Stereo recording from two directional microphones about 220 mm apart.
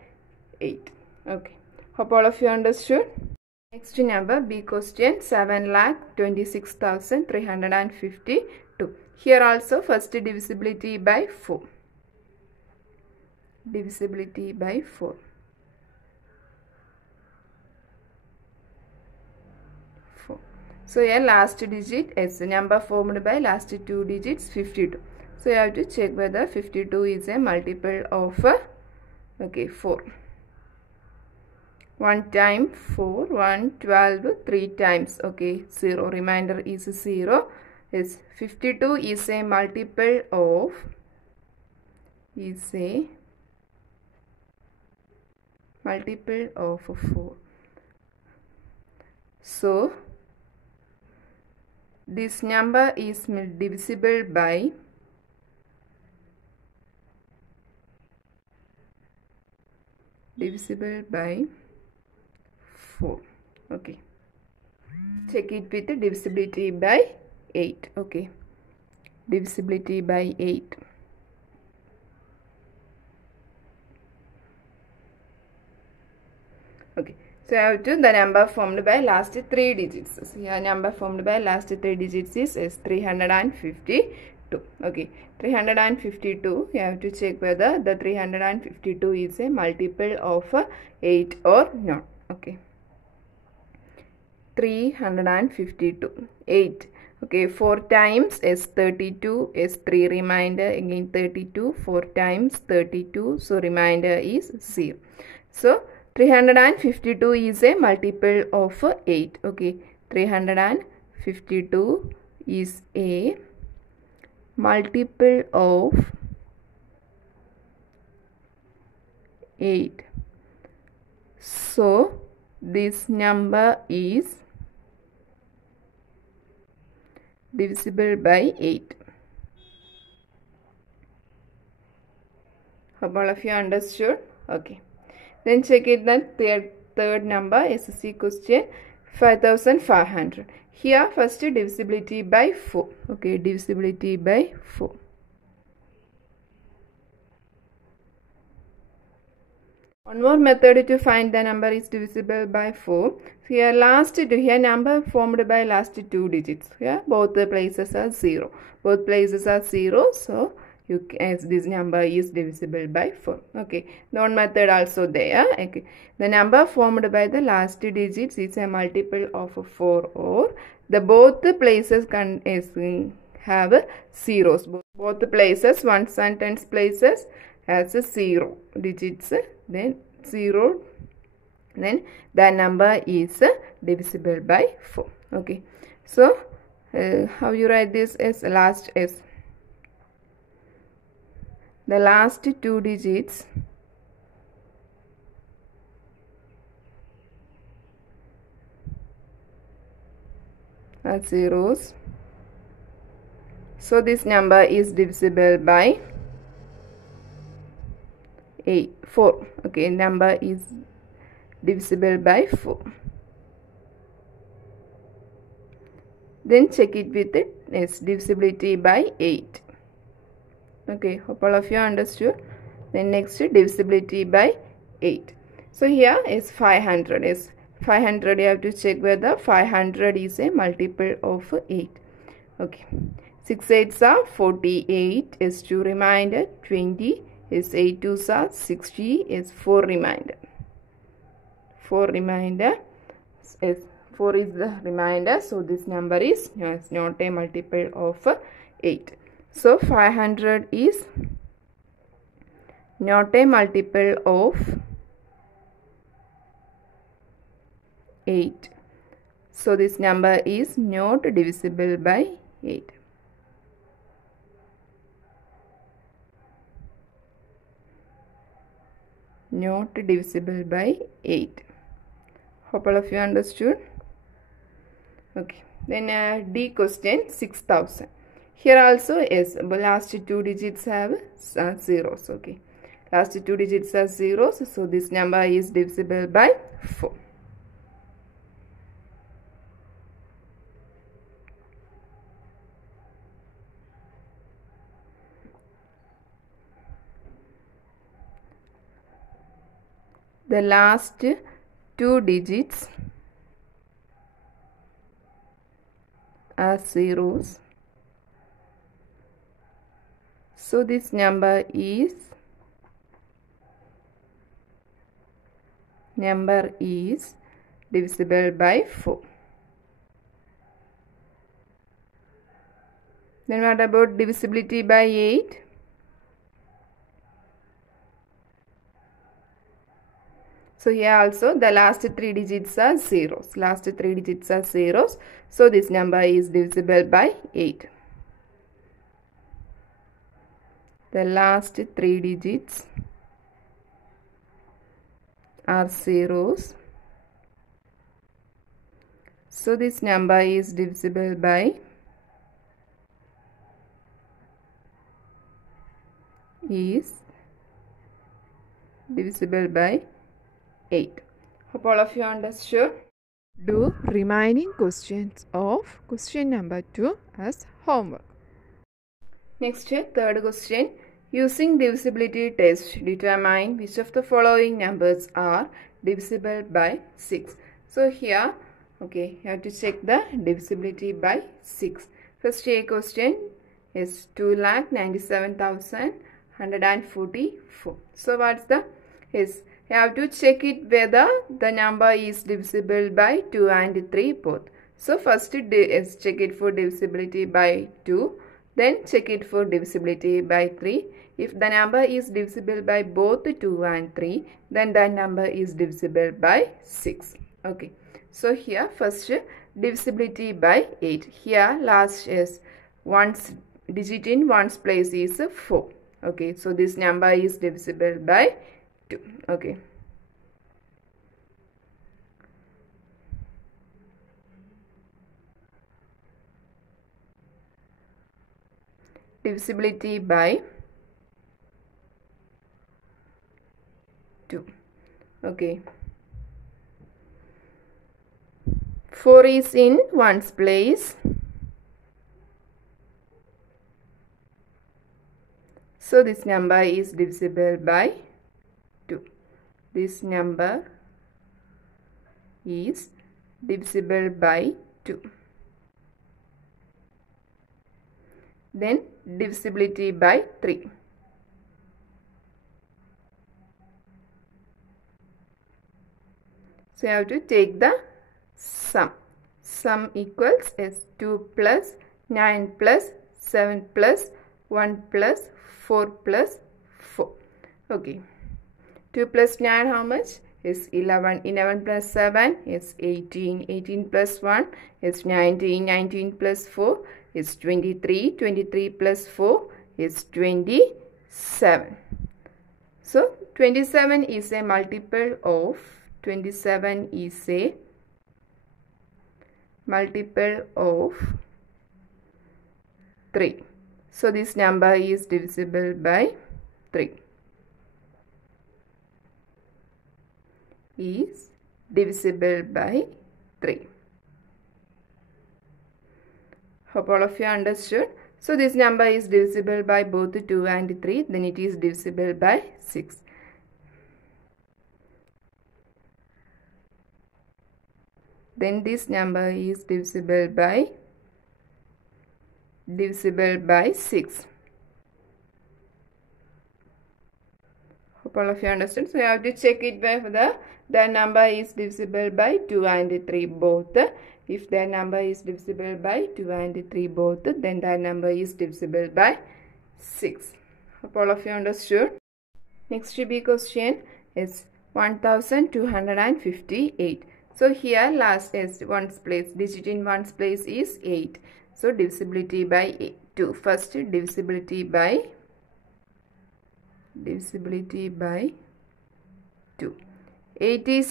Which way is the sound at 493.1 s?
50° right (ahead or behind).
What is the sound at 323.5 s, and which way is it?
A woman's voice, 40° right (ahead or behind).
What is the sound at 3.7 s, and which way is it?
A woman's voice, 40° right (ahead or behind).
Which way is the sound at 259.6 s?
45° right (ahead or behind).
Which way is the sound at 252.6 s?
45° right (ahead or behind).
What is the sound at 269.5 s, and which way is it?
A woman's voice, 35° right (ahead or behind).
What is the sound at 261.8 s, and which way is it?
Speech, 45° right (ahead or behind).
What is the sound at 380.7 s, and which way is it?
A woman's voice, 40° right (ahead or behind).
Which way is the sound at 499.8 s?
50° right (ahead or behind).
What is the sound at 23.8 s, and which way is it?
A woman's voice, 45° right (ahead or behind).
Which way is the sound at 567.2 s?
50° right (ahead or behind).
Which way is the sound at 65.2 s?
45° right (ahead or behind).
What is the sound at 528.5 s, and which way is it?
A woman's voice, 50° right (ahead or behind).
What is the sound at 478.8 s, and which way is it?
Speech, 50° right (ahead or behind).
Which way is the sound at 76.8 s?
40° right (ahead or behind).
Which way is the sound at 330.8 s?
40° right (ahead or behind).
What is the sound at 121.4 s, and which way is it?
A woman's voice, 50° right (ahead or behind).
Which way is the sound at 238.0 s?
35° right (ahead or behind).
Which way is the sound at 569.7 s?
50° right (ahead or behind).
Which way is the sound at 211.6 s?
45° right (ahead or behind).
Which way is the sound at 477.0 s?
50° right (ahead or behind).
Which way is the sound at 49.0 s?
50° right (ahead or behind).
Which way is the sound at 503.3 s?
50° right (ahead or behind).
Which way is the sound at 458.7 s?
50° right (ahead or behind).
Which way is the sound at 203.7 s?
45° right (ahead or behind).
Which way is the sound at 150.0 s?
30° right (ahead or behind).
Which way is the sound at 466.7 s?
50° right (ahead or behind).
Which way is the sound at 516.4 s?
50° right (ahead or behind).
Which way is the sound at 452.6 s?
50° right (ahead or behind).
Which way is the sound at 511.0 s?
50° right (ahead or behind).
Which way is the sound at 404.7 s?
45° right (ahead or behind).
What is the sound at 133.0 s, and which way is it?
A woman's voice, 40° right (ahead or behind).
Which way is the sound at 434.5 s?
45° right (ahead or behind).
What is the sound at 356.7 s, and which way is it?
Speech, 40° right (ahead or behind).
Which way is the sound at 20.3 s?
45° right (ahead or behind).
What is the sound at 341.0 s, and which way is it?
A woman's voice, 40° right (ahead or behind).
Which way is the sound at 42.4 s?
45° right (ahead or behind).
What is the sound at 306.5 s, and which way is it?
Speech, 45° right (ahead or behind).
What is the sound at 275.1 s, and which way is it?
A woman's voice, 40° right (ahead or behind).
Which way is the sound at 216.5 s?
40° right (ahead or behind).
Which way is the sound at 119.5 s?
45° right (ahead or behind).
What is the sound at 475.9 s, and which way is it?
Speech, 50° right (ahead or behind).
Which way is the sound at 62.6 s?
45° right (ahead or behind).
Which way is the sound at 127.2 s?
45° right (ahead or behind).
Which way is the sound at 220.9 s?
45° right (ahead or behind).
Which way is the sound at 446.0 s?
50° right (ahead or behind).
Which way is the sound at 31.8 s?
45° right (ahead or behind).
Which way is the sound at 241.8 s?
35° right (ahead or behind).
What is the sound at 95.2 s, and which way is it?
Speech, 45° right (ahead or behind).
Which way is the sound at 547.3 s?
30° right (ahead or behind).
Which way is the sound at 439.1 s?
50° right (ahead or behind).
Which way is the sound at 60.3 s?
45° right (ahead or behind).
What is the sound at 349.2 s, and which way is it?
A woman's voice, 45° right (ahead or behind).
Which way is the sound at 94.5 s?
45° right (ahead or behind).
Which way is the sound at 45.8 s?
45° right (ahead or behind).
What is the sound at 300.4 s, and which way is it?
A woman's voice, 45° right (ahead or behind).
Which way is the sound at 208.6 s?
45° right (ahead or behind).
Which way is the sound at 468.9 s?
50° right (ahead or behind).